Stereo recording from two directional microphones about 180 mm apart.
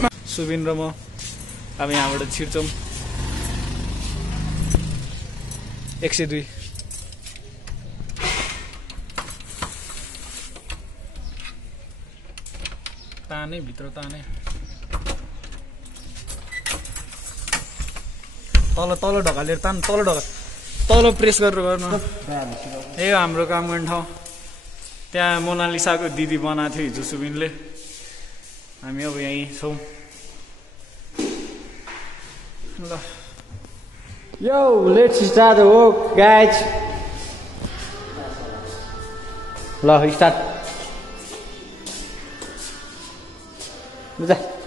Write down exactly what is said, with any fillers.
सुबिन र म अब यहाँबाट छिर्छौँ एक सय दुई ताने भित्र ताने तल तल ढकालेर तान तल ढका तल प्रेस गरेर गर्नु ए हाम्रो काम गर्ने ठाउँ त्यहाँ मोनालिसाको दिदी बनाएको थियो हिजो सुबिनले हामी अब यहीँ छौँ ल yo let's start the work guys ल स्टार्ट बुझा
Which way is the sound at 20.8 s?
30° right (ahead or behind).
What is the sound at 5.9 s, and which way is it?
Speech, 10° right (ahead or behind).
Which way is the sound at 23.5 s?
15° right (ahead or behind).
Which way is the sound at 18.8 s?
15° right (ahead or behind).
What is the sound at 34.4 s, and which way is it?
A man's voice, 15° right (ahead or behind).